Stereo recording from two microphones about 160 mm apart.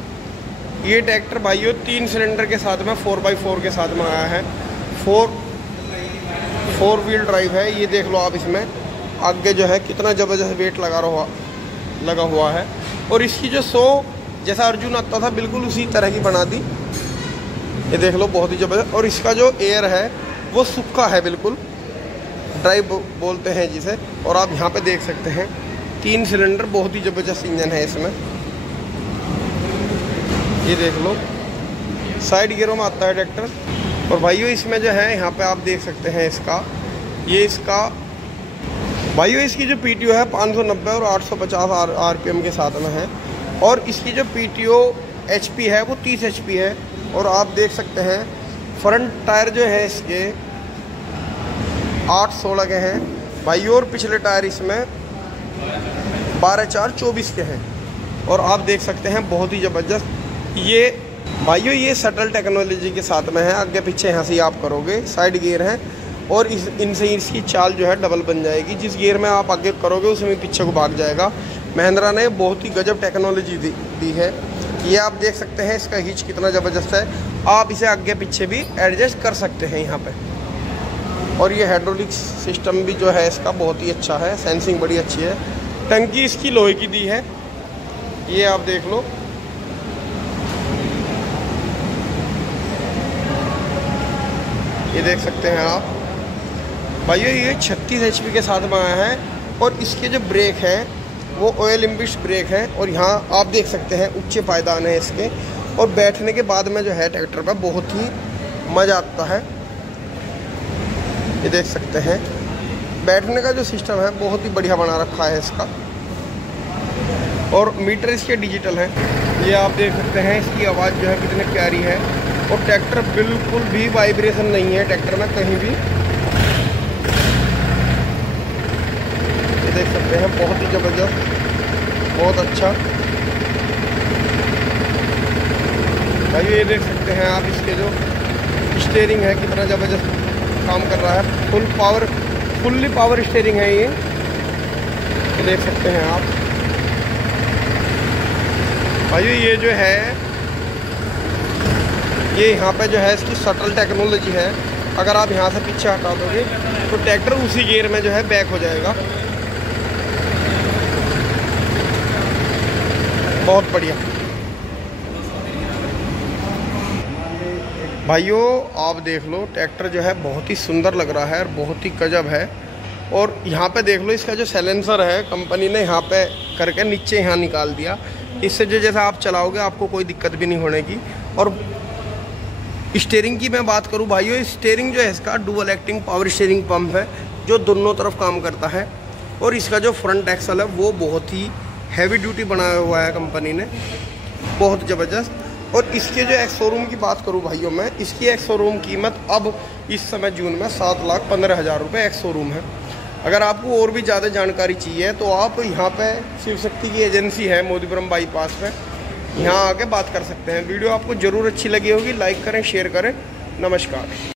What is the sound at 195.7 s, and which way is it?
A man's voice, 15° right (ahead or behind).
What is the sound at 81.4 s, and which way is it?
Speech, 20° right (ahead or behind).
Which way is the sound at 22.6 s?
10° right (ahead or behind).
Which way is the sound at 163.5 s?
10° right (ahead or behind).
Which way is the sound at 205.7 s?
25° right (ahead or behind).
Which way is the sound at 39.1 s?
20° right (ahead or behind).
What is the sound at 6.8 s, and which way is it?
A man's voice, 10° right (ahead or behind).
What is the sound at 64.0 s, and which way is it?
Speech, 10° right (ahead or behind).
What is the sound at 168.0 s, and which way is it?
A man's voice, 10° right (ahead or behind).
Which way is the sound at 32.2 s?
15° right (ahead or behind).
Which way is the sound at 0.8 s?
15° right (ahead or behind).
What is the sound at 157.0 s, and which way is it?
Speech, 5° right (ahead or behind).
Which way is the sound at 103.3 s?
30° right (ahead or behind).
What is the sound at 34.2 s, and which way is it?
Speech, 10° right (ahead or behind).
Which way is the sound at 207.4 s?
5° right (ahead or behind).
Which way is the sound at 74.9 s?
15° right (ahead or behind).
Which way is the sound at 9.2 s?
20° right (ahead or behind).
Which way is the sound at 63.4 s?
20° right (ahead or behind).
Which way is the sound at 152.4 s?
5° right (ahead or behind).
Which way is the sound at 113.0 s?
10° right (ahead or behind).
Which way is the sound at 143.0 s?
10° left (ahead or behind).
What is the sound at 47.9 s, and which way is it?
Speech, 30° right (ahead or behind).